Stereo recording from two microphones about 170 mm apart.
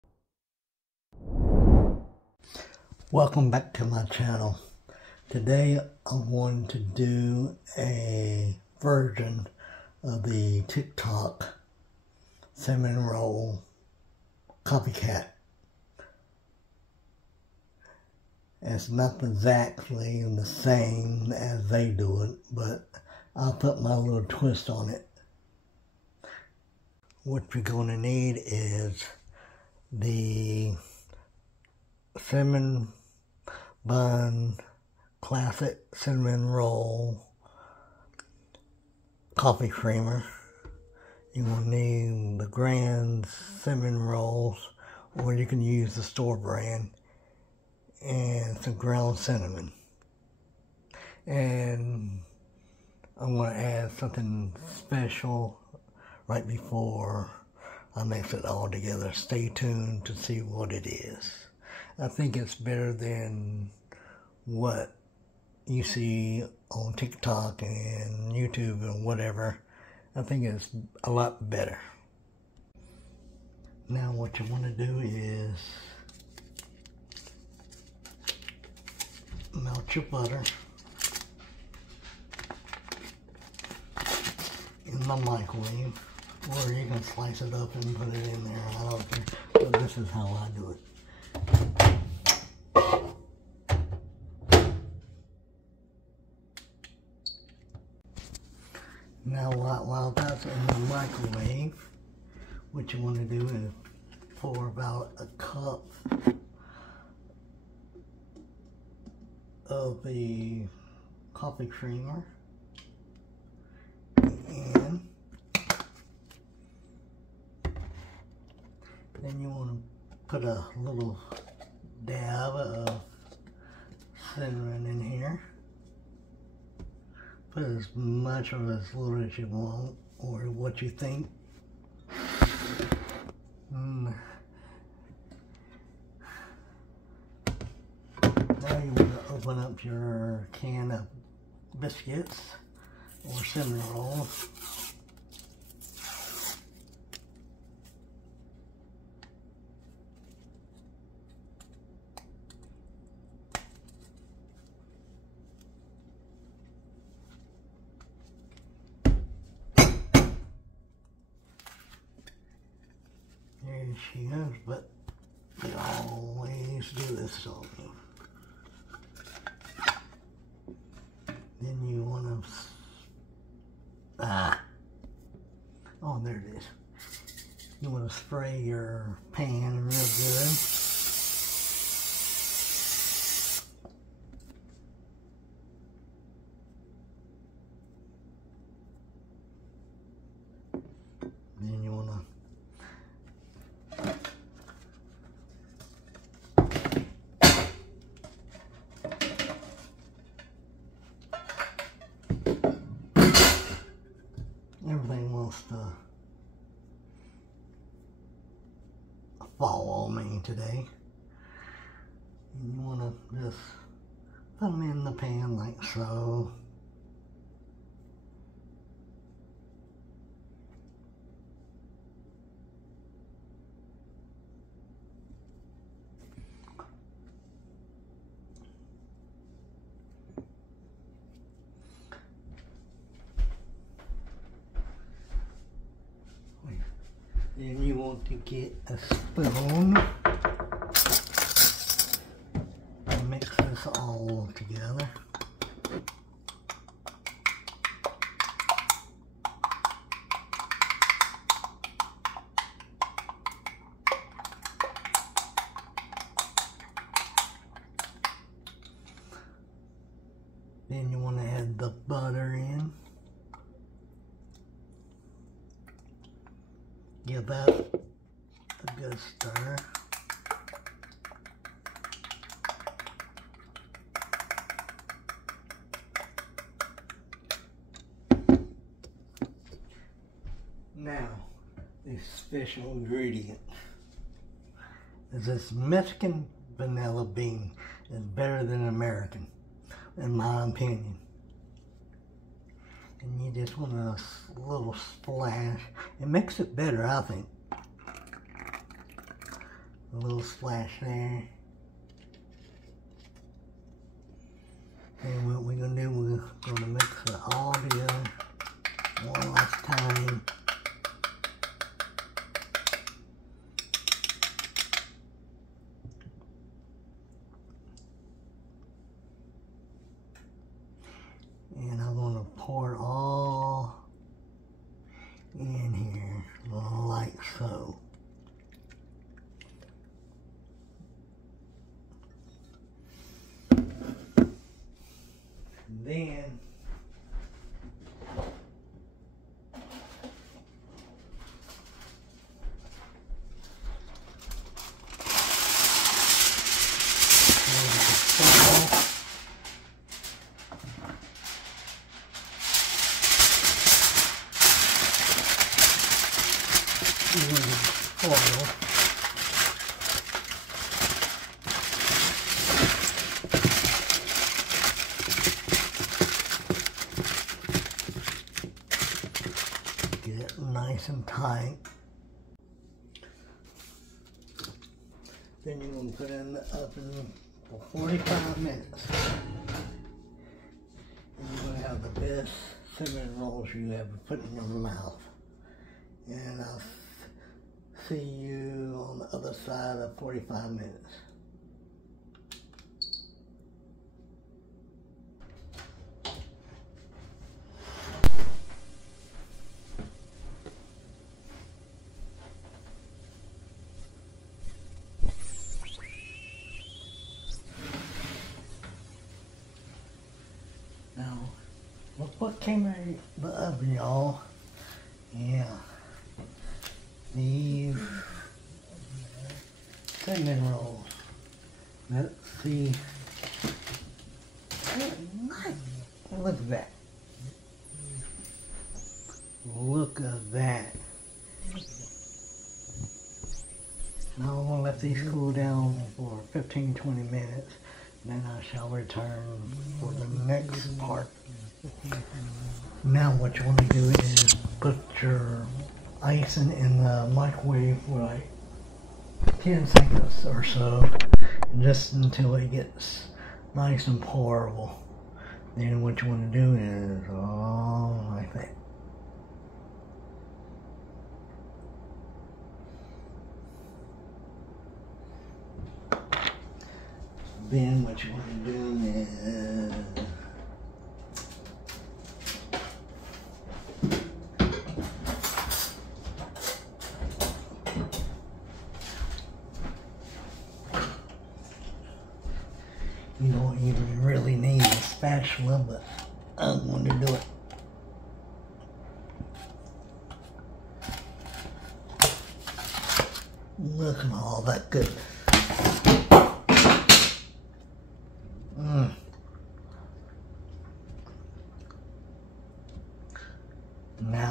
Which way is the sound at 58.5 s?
10° left (ahead or behind).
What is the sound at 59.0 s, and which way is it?
Speech, 5° right (ahead or behind).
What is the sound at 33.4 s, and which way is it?
Speech, 10° left (ahead or behind).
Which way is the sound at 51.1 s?
5° left (ahead or behind).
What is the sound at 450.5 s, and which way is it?
Speech, 10° left (ahead or behind).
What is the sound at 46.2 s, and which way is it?
Speech, 15° left (ahead or behind).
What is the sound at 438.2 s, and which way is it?
Speech, centre (ahead or behind).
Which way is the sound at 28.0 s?
5° right (ahead or behind).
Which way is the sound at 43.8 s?
10° left (ahead or behind).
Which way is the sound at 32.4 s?
5° left (ahead or behind).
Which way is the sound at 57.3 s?
10° left (ahead or behind).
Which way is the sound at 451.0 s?
Centre (ahead or behind).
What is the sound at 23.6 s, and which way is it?
Speech, 35° left (ahead or behind).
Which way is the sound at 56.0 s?
Centre (ahead or behind).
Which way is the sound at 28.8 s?
10° left (ahead or behind).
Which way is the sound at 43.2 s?
5° right (ahead or behind).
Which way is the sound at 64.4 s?
5° left (ahead or behind).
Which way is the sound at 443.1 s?
5° left (ahead or behind).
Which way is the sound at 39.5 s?
5° right (ahead or behind).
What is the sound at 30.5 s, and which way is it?
Mantra, 5° left (ahead or behind).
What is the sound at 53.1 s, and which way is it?
Speech, 5° left (ahead or behind).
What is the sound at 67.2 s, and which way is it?
Speech, 10° left (ahead or behind).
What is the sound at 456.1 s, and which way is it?
Speech, centre (ahead or behind).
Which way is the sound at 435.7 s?
Centre (ahead or behind).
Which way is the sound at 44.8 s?
5° right (ahead or behind).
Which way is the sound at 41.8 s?
15° left (ahead or behind).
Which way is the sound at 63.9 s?
5° left (ahead or behind).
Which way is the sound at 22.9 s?
35° left (ahead or behind).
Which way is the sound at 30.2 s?
5° right (ahead or behind).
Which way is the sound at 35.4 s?
5° right (ahead or behind).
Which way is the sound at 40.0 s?
10° left (ahead or behind).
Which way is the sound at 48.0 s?
15° left (ahead or behind).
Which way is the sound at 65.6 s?
5° left (ahead or behind).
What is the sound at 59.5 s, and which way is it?
Speech, 10° left (ahead or behind).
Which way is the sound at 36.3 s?
10° left (ahead or behind).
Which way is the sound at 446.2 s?
15° left (ahead or behind).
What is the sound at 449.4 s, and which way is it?
Speech, centre (ahead or behind).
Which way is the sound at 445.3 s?
Centre (ahead or behind).